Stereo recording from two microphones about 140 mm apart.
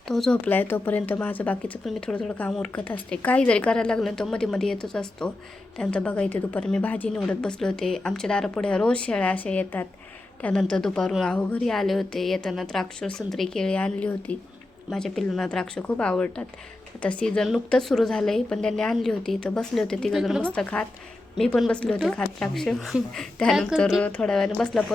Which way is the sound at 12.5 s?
Centre (ahead or behind).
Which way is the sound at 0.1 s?
5° left (ahead or behind).